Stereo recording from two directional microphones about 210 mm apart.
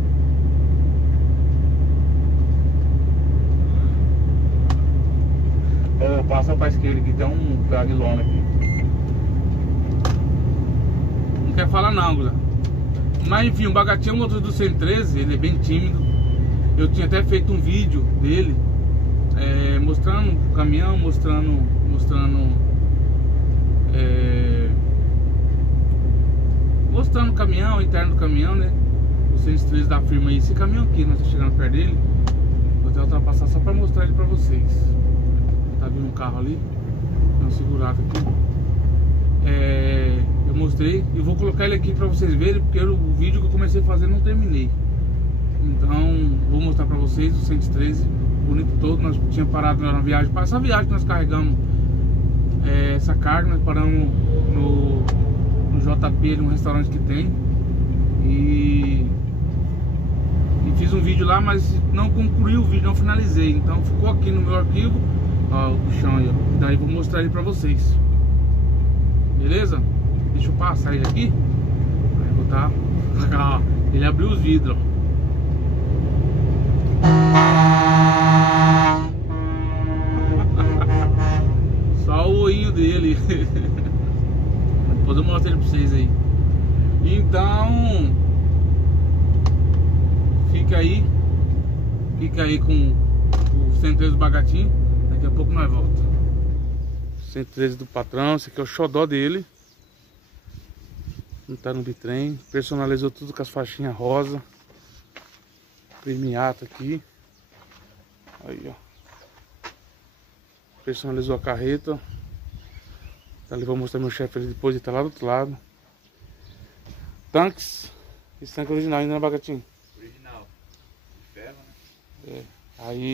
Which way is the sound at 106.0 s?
15° right (ahead or behind).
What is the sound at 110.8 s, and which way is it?
Speech, 10° right (ahead or behind).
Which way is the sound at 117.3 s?
10° right (ahead or behind).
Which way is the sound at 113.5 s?
15° right (ahead or behind).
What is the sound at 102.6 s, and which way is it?
Speech, 10° right (ahead or behind).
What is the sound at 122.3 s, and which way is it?
Speech, 10° right (ahead or behind).